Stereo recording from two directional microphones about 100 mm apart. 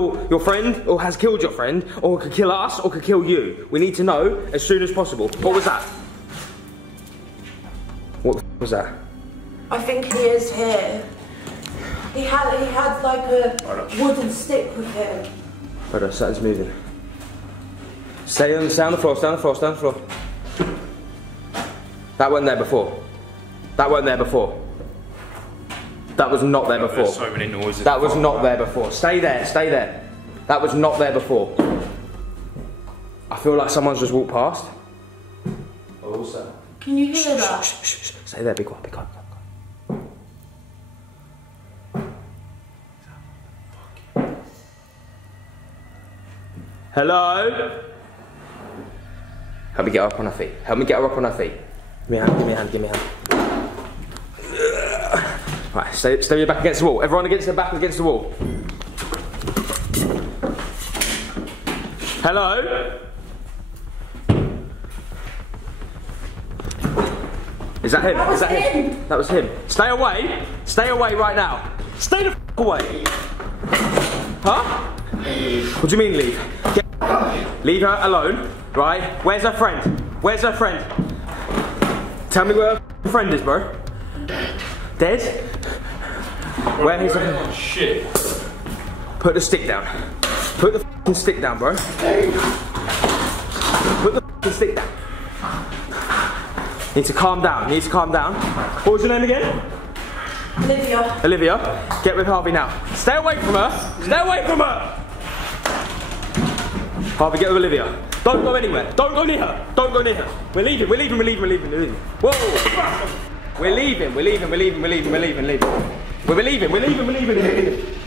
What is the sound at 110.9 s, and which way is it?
A man's voice, 30° left (ahead or behind).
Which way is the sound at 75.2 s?
Centre (ahead or behind).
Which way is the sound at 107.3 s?
15° left (ahead or behind).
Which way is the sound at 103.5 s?
10° left (ahead or behind).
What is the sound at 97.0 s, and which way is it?
A man's voice, 20° left (ahead or behind).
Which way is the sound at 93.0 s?
30° left (ahead or behind).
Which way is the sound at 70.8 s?
25° left (ahead or behind).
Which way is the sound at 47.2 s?
35° left (ahead or behind).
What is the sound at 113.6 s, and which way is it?
A man's voice, 15° left (ahead or behind).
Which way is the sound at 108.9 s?
60° left (ahead or behind).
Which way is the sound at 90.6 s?
35° left (ahead or behind).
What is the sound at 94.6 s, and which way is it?
Speech, 35° left (ahead or behind).